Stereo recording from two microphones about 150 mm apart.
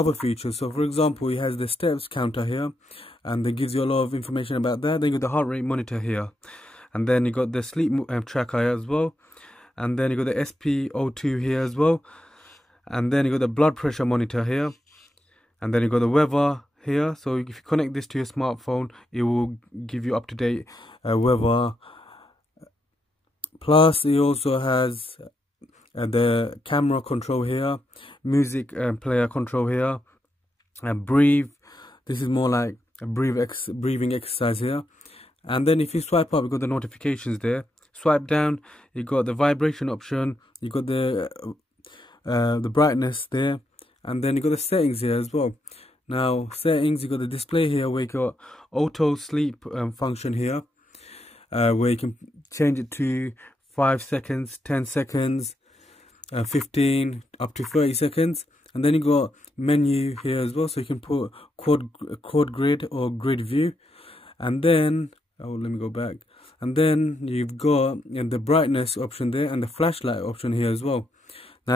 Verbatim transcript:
other features. So for example, it has the steps counter here, and that gives you a lot of information about that. Then you got the heart rate monitor here, and then you got the sleep um, tracker here as well, and then you got the S P O two here as well, and then you got the blood pressure monitor here, and then you got the weather here. So if you connect this to your smartphone, it will give you up-to-date uh, weather. Plus it also has uh, the camera control here, music uh, player control here, and breathe. This is more like a breathe ex breathing exercise here. And then if you swipe up, you got the notifications there. Swipe down, you got the vibration option, you got the uh, the brightness there, and then you got the settings here as well. Now settings, you got the display here where you got auto sleep um, function here, uh, where you can change it to five seconds, ten seconds, uh, fifteen, up to thirty seconds. And then you got menu here as well, so you can put quad quad grid or grid view. And then oh, let me go back. And then you've got and the brightness option there and the flashlight option here as well.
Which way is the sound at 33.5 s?
40° left (ahead or behind).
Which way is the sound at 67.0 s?
55° left (ahead or behind).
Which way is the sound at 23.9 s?
40° left (ahead or behind).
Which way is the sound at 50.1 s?
45° left (ahead or behind).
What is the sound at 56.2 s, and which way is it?
Speech, 45° left (ahead or behind).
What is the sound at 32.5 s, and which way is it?
Speech, 20° left (ahead or behind).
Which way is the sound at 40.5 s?
35° left (ahead or behind).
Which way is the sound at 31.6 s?
30° left (ahead or behind).